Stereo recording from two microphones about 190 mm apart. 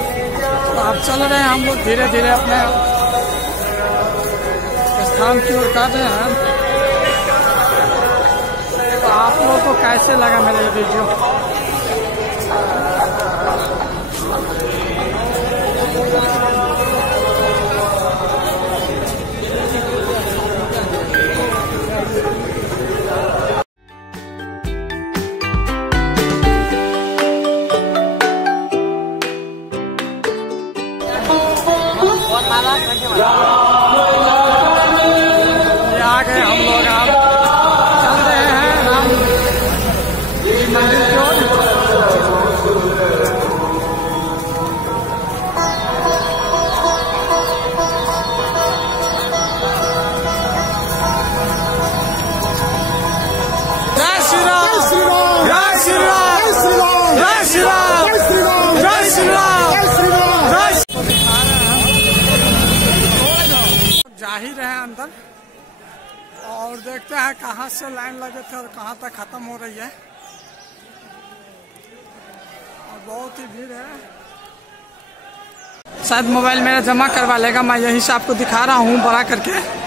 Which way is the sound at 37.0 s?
25° right (ahead or behind).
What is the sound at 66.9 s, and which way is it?
A man's voice, centre (ahead or behind).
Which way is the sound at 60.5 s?
Centre (ahead or behind).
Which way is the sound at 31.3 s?
30° right (ahead or behind).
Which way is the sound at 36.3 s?
30° right (ahead or behind).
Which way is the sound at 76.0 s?
Centre (ahead or behind).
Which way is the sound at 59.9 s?
15° left (ahead or behind).